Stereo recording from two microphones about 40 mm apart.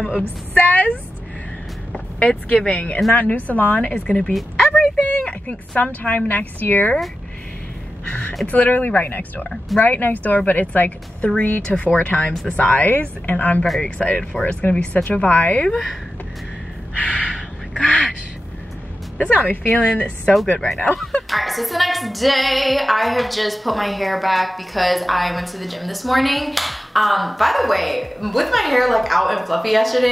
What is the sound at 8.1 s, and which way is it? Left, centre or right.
A woman's voice, left.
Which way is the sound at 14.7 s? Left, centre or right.
Left.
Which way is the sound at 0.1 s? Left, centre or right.
Left.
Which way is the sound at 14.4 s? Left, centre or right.
Left.